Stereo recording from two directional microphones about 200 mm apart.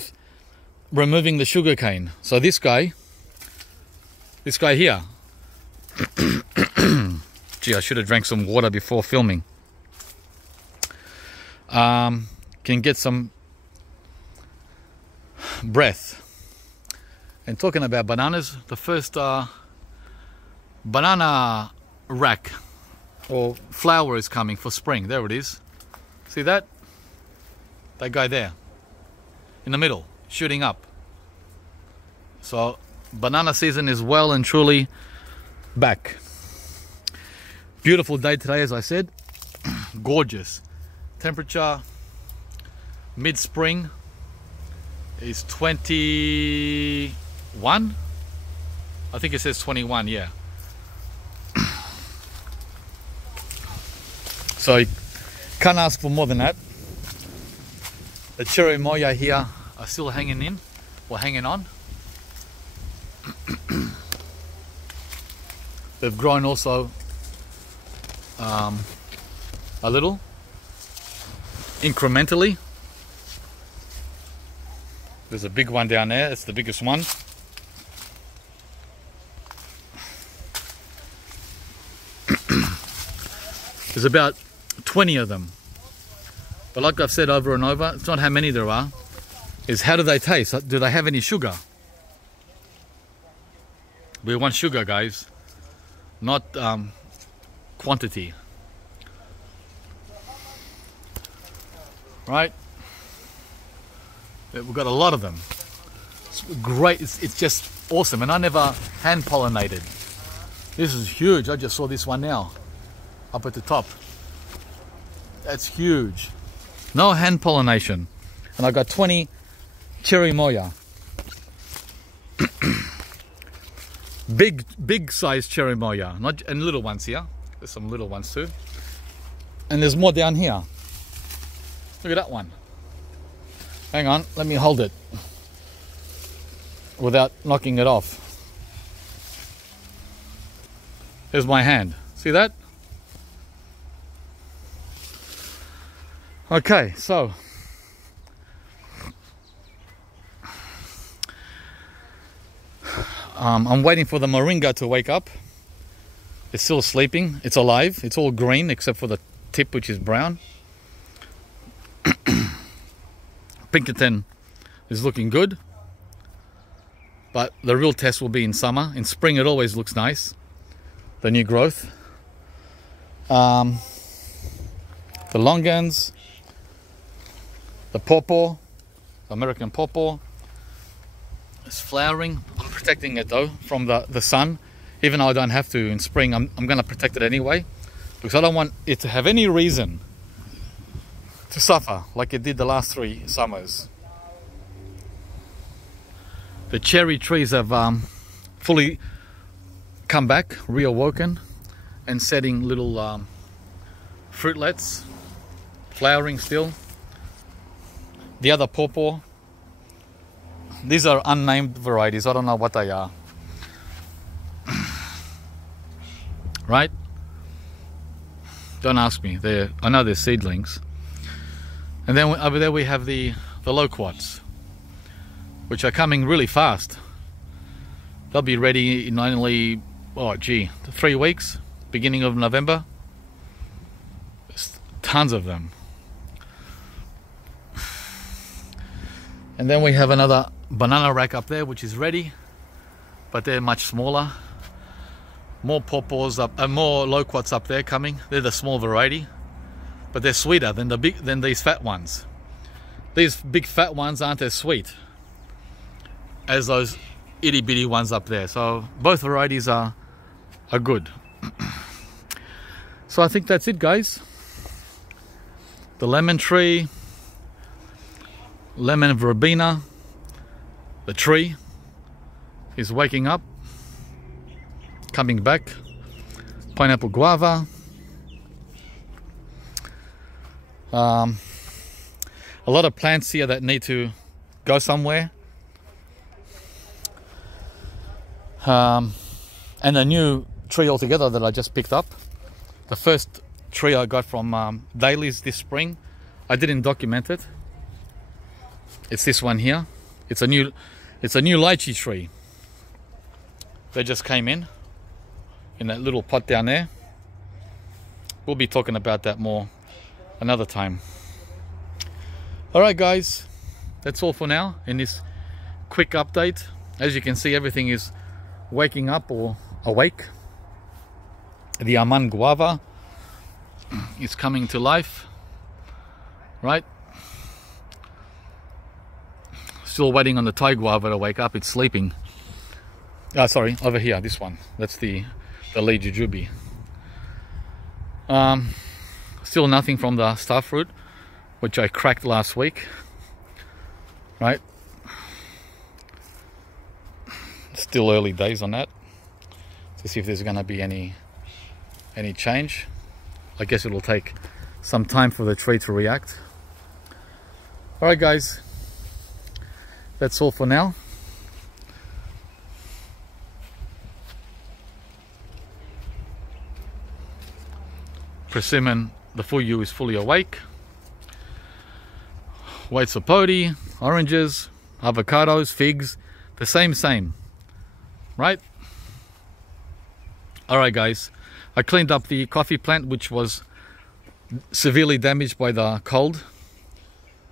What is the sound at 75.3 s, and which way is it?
Speech, 5° right (ahead or behind).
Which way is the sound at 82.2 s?
10° right (ahead or behind).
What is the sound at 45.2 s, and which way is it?
A man's voice, 5° left (ahead or behind).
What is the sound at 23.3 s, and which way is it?
Speech, 15° left (ahead or behind).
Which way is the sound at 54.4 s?
10° right (ahead or behind).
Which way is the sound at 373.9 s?
15° right (ahead or behind).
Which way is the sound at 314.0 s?
5° right (ahead or behind).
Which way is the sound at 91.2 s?
15° right (ahead or behind).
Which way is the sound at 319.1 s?
15° left (ahead or behind).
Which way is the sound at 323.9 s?
Centre (ahead or behind).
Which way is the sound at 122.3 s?
5° right (ahead or behind).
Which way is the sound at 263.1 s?
20° right (ahead or behind).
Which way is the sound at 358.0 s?
15° left (ahead or behind).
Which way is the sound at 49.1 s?
5° left (ahead or behind).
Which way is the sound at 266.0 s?
10° right (ahead or behind).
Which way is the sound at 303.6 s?
5° left (ahead or behind).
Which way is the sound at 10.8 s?
Centre (ahead or behind).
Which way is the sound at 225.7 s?
Centre (ahead or behind).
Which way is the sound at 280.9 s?
20° right (ahead or behind).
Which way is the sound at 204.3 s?
5° left (ahead or behind).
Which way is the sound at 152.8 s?
20° right (ahead or behind).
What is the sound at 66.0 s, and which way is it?
Speech, 15° left (ahead or behind).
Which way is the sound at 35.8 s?
20° left (ahead or behind).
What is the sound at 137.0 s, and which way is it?
Speech, 15° right (ahead or behind).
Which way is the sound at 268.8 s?
5° left (ahead or behind).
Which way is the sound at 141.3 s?
Centre (ahead or behind).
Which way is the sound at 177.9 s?
10° right (ahead or behind).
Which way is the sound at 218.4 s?
5° left (ahead or behind).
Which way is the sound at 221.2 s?
10° left (ahead or behind).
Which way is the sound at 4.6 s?
Centre (ahead or behind).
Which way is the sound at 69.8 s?
20° left (ahead or behind).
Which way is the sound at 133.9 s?
5° right (ahead or behind).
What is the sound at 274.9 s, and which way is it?
Speech, 5° left (ahead or behind).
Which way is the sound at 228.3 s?
5° right (ahead or behind).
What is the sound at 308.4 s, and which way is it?
Speech, centre (ahead or behind).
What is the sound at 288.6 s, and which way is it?
Speech, 10° right (ahead or behind).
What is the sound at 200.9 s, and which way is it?
Speech, 15° right (ahead or behind).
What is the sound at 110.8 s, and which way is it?
Speech, 10° left (ahead or behind).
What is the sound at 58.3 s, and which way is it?
Speech, 10° right (ahead or behind).